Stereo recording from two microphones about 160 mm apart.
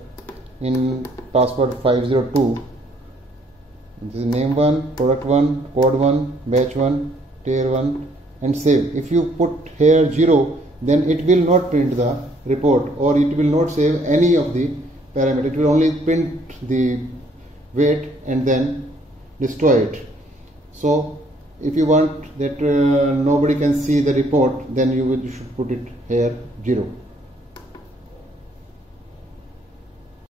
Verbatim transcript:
in password five zero two. This is name one, product one, code one, batch one, tier one, and save. If you put here zero, then it will not print the report, or it will not save any of the parameter. It will only print the weight and then destroy it. So if you want that uh, nobody can see the report, then you, will, you should put it here zero.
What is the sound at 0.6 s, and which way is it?
Speech, 40° right (ahead or behind).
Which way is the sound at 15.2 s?
50° right (ahead or behind).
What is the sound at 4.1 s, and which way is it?
Speech, 40° right (ahead or behind).